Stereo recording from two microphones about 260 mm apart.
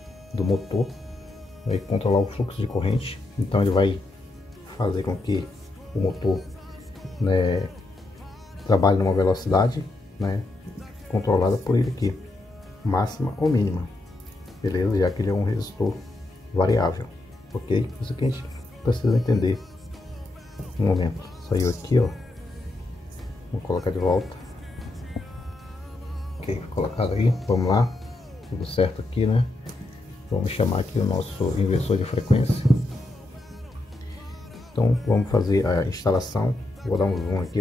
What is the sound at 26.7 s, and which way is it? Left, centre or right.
Speech, left.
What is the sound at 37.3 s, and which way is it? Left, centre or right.
Speech, centre.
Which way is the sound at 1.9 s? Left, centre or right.
Left.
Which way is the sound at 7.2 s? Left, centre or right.
Centre.